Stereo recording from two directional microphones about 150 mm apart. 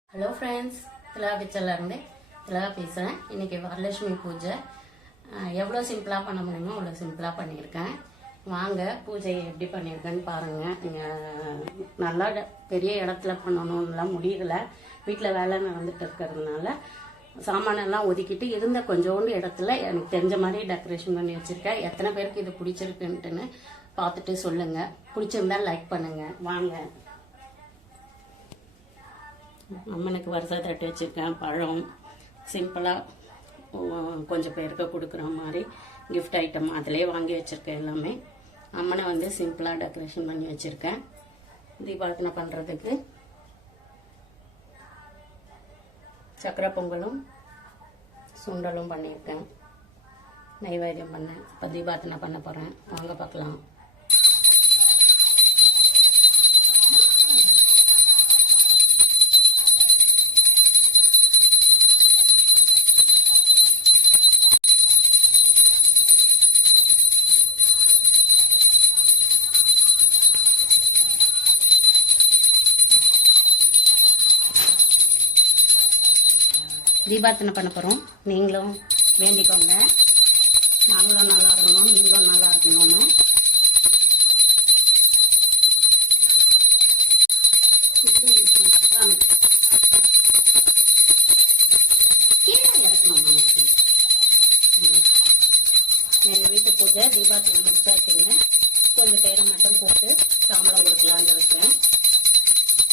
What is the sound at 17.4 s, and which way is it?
A woman's voice, centre (ahead or behind).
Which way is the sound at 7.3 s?
Centre (ahead or behind).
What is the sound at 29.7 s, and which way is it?
Speech, 30° left (ahead or behind).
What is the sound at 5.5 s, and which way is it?
A woman's voice, centre (ahead or behind).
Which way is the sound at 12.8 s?
5° left (ahead or behind).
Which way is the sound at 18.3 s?
15° left (ahead or behind).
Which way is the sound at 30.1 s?
40° left (ahead or behind).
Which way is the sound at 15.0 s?
5° left (ahead or behind).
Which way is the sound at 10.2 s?
15° left (ahead or behind).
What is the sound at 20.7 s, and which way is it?
A woman's voice, 5° right (ahead or behind).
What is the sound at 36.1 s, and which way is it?
A woman's voice, 45° left (ahead or behind).